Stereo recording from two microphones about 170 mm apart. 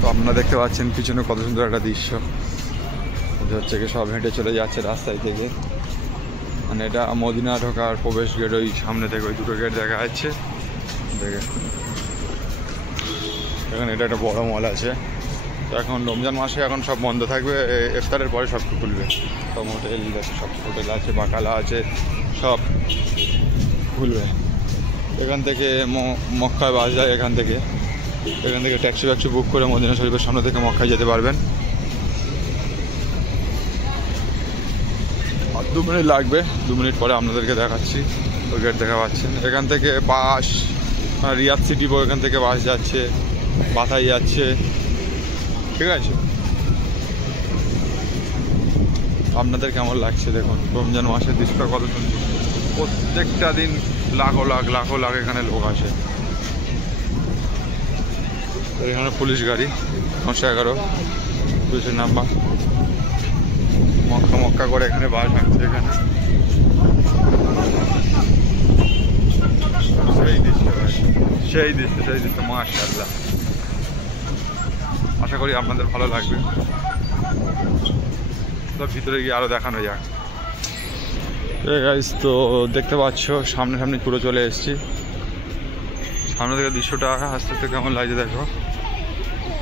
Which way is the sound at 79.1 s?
5° right (ahead or behind).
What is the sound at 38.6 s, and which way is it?
Speech, 20° right (ahead or behind).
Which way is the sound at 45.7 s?
25° right (ahead or behind).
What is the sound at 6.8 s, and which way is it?
Speech, 30° right (ahead or behind).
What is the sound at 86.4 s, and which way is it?
Speech, 5° right (ahead or behind).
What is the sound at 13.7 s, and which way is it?
Speech, 25° right (ahead or behind).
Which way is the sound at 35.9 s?
30° right (ahead or behind).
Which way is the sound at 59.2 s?
25° right (ahead or behind).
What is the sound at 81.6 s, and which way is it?
Speech, 30° right (ahead or behind).